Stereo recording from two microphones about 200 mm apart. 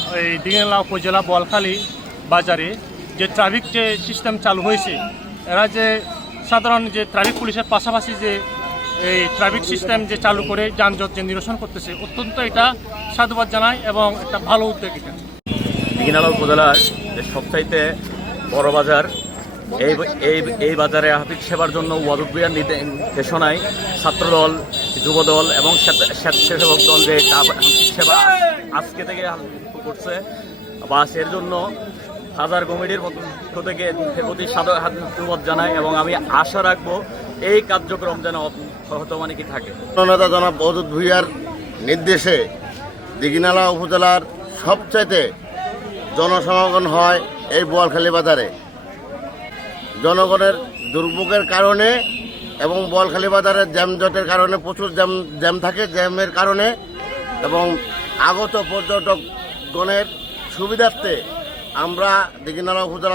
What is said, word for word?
এই দিঘিনালা উপজেলা বোয়ালখালী বাজারে যে ট্রাফিক যে সিস্টেম চালু হয়েছে, এরা যে সাধারণ যে ট্রাফিক পুলিশের পাশাপাশি যে এই ট্রাফিক সিস্টেম যে চালু করে যানজট যে নিরসন করতেছে, অত্যন্ত এটা সাধুবাদ জানায় এবং একটা ভালো উদ্যোগ। এটা দিঘিনালা উপজেলার যে সবচাইতে বড় বাজার, এই এই এই বাজারে ট্রাফিক সেবার জন্য ওয়াদুদ্দিয়ার নির্দেশনায় ছাত্রদল, যুবদল এবং স্বেচ্ছাসেবক দল যে ট্রাফিক সেবা আজকে থেকে করছে, বাস এর জন্য হাজার কমিটির পক্ষ থেকে প্রতি সাধুবাদ জানাই এবং আমি আশা রাখবো এই কার্যক্রম যেন অব্যাহতমানে কি থাকে। নেতা জনাব অদূত ভূঁইয়ার নির্দেশে দিঘিনালা উপজেলার সবচাইতে জনসমাগম হয় এই বোয়ালখালী বাজারে। জনগণের দুর্ভোগের কারণে এবং বোয়ালখালী বাজারের জ্যামজটের কারণে প্রচুর জ্যাম জ্যাম থাকে, জ্যামের কারণে এবং আগত পর্যটকগণের সুবিধার্থে আমরা দিঘিনালা উপজেলা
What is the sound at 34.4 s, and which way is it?
Speech, 25° left (ahead or behind).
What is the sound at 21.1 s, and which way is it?
A man's voice, 5° left (ahead or behind).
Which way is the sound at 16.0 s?
5° left (ahead or behind).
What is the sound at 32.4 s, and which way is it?
A man's voice, 5° left (ahead or behind).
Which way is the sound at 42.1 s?
5° left (ahead or behind).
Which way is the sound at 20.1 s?
60° left (ahead or behind).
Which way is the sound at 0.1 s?
5° left (ahead or behind).